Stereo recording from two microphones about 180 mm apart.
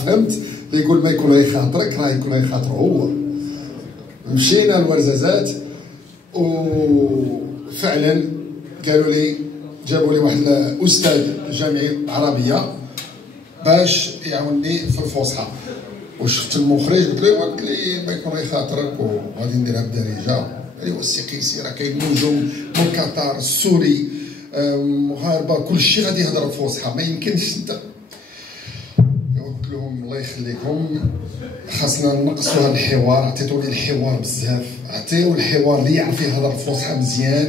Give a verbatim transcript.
فهمت؟ يقول ما يكون يخاطرك راه يكون يخاطر هو. مشينا لورزازات وفعلا قالوا لي جابوا لي واحد الاستاذ جامعي عربيه باش يعاونني في الفصحى، وشفت المخرج قلت له قلت لي ما يكون يخاطرك وغادي نديرها بدارجه. ايوا السي قيسي راه كاين نجوم من قطر السوري مغاربه كلشي غادي يهضر الفصحى ما يمكنش انت. قلت لهم الله يخليكم خاصنا نقصوا هذا الحوار، عطيتوني الحوار بزاف، عطيو الحوار اللي يعرف يهضر الفصحى مزيان.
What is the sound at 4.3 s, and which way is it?
A man's voice, 25° right (ahead or behind).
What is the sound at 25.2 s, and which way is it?
A man's voice, 55° right (ahead or behind).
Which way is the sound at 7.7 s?
25° right (ahead or behind).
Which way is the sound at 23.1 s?
55° right (ahead or behind).